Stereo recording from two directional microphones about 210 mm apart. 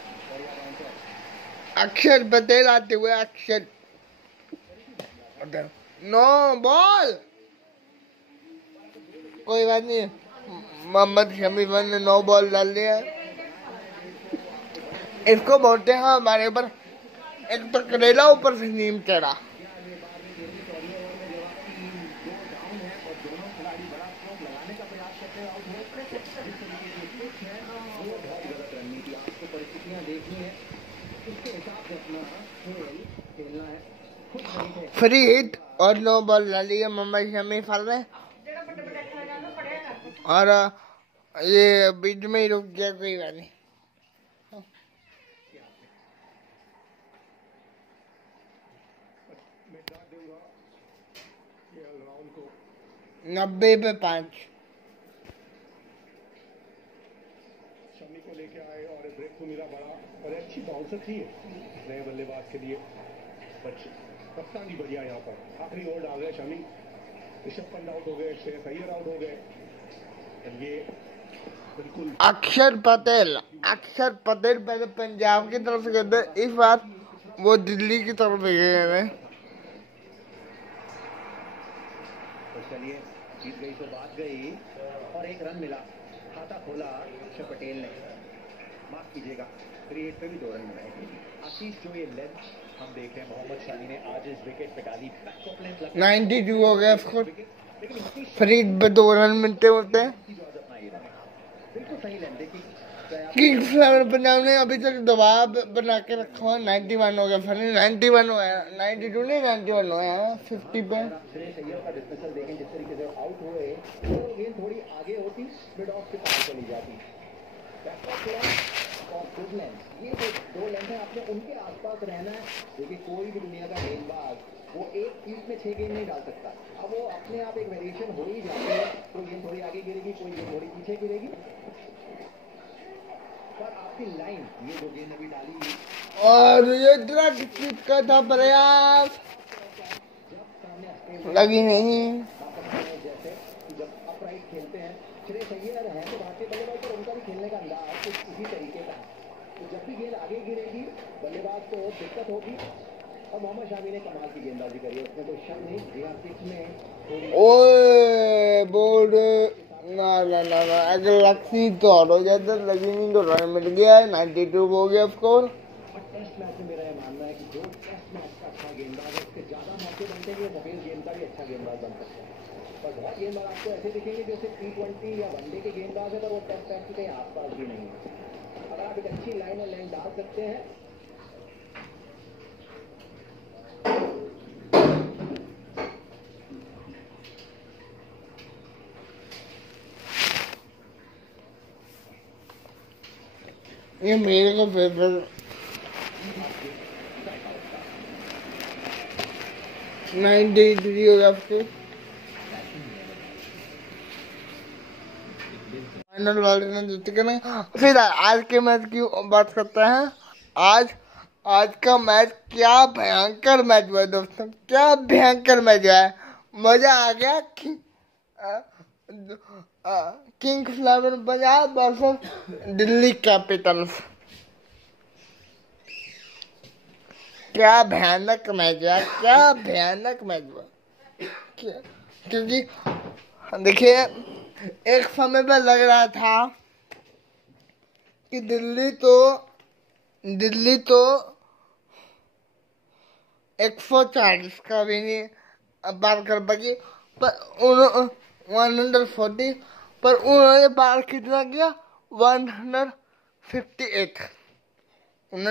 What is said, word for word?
Action, बताते हुए action. No ball. कोई बात नहीं, मोहम्मद शमी खान ने नो बॉल डाल दिया है। इसको बोलते हैं हमारे ऊपर एक तो करेला ऊपर से नीम चढ़ा। फ्री हिट और नो बॉल डाली है मोहम्मद शमी खान ने, और ये बीच में ही रुक गया, कोई बात नहीं। नब्बे पे पांच शमी को लेके आए और ब्रेक को मिला बड़ा और अच्छी बाउंसर थी नए बल्लेबाज के लिए। कप्तान भी बढ़िया यहाँ पर आखिरी ओवर डाल गए शमी। ऋषभ पंत आउट हो गए, श्रेयस अय्यर आउट हो गए। ये बिल्कुल अक्षर पटेल अक्षर पटेल पहले पंजाब की तरफ से गए, इस बार वो दिल्ली की तरफ से गए। चलिए जीत गई तो बात गई और एक रन मिला, खाता खोला ऋषभ पटेल ने। माफ कीजिएगा, फ्री हिट पे भी दो रन मिले। आशीष जो ये लेंथ हम देख रहे हैं मोहम्मद शमी ने आज इस विकेट पे डाली, बैक ऑफ लेंथ बानवे हो गया स्कोर। फ्री हिट पे दो रन मिलते होते हैं। बिल्कुल सही लेंथ देखिए, किंग्स इलेवन पंजाब ने अभी तक दबाव बना के रखा हुआ। इक्यानवे हो गया, फिर इक्यानवे हुआ है, बानवे नहीं इक्यानवे हुआ है, पचास पे। श्रेयस अय्यर का डिस्मिसल देखें, जिस तरीके से आउट हुए तो गेंद थोड़ी आगे होती, मिड ऑफ के पार चली जाती। बैक ऑफ लेंथ और गुड लेंथ, ये जो दो लेंथ है आपने उनके आसपास रहना है। देखिए कोई भी दुनिया का गेंदबाज वो एक चीज में छह गेंद नहीं डाल सकता। अब वो अपने आप एक वेरिएशन हो ही जाती है, कोई गेंद थोड़ी आगे गिरेगी, कोई गेंद थोड़ी पीछे गिरेगी। पर आपकी लाइन ये जो गेंद अभी डाली और ये ड्रग स्लिप का था प्रयास, लगी नहीं। जैसे जब अपराइट खेलते हैं, श्रेयस अय्यर है तो भारतीय बल्लेबाज पर उनका भी खेलने का अंदाज कुछ इसी तरीके का। तो जब भी गेंद आगे गिरेगी बल्लेबाज को दिक्कत होगी। और मोहम्मद शमी ने कमाल की गेंदबाजी करी है, उसमें कोई शक नहीं। में ओए बोर्ड ना ना ना ना अगर लक्ष्मी तो आउट हो जाता, लगी नहीं तो रन मिल गया है। बानवे हो गया स्कोर। टेस्ट मैच में मेरा ये मानना है कि जो टेस्ट मैच का अच्छा गेंदबाज है उसके ज्यादा मौके बनते हैं, मोबाइल गेम का भी अच्छा गेंदबाज बन सकता है। पर बहुत गेंदबाज आपको ऐसे दिखेंगे जैसे टी ट्वेंटी या वनडे के गेंदबाज है, पर वो टेस्ट मैच के कहीं आसपास भी नहीं है। अगर आप एक अच्छी लाइन और लाइन डाल सकते हैं। ये मेरे का फेवरेट तिरानवे हो गया आपको। फाइनल वाले ने जीत के नहीं। फिर आज के मैच की बात करते हैं। आज आज का मैच क्या भयंकर मैच हुआ दोस्तों, क्या भयंकर मैच है, मजा आ गया। Kings eleven Punjab versus Delhi Capitals, क्या भयानक मैच है, क्या भयानक मैच हुआ। क्योंकि देखिए एक समय पर लग रहा था कि दिल्ली तो दिल्ली तो एक सौ चालीस का भी नहीं पार कर पाएगी, पर उन्होंने वन हंड्रेड फोर्टी, पर उन्होंने पार कितना किया, वन हंड्रेड फिफ्टी एट।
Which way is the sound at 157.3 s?
25° right (ahead or behind).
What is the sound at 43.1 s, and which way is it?
A man's voice, 25° right (ahead or behind).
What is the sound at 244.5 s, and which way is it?
Speech, 5° left (ahead or behind).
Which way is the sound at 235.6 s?
35° right (ahead or behind).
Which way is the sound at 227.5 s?
10° right (ahead or behind).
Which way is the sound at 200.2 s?
50° right (ahead or behind).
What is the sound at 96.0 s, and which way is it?
A man's voice, 50° right (ahead or behind).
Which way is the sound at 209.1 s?
15° right (ahead or behind).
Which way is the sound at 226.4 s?
15° right (ahead or behind).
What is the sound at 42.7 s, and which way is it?
Speech, 15° right (ahead or behind).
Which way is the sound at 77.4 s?
45° right (ahead or behind).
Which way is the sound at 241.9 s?
35° right (ahead or behind).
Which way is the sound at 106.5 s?
60° right (ahead or behind).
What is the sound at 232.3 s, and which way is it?
Speech, 20° right (ahead or behind).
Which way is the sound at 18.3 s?
15° right (ahead or behind).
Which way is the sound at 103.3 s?
45° right (ahead or behind).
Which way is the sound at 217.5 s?
Centre (ahead or behind).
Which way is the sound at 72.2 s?
25° right (ahead or behind).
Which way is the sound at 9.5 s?
15° right (ahead or behind).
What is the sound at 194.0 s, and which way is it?
Speech, 30° right (ahead or behind).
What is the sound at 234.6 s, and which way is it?
Speech, 30° right (ahead or behind).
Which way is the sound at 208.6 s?
15° right (ahead or behind).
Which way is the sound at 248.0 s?
15° right (ahead or behind).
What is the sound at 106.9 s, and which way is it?
A man's voice, 35° right (ahead or behind).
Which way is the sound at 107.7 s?
60° right (ahead or behind).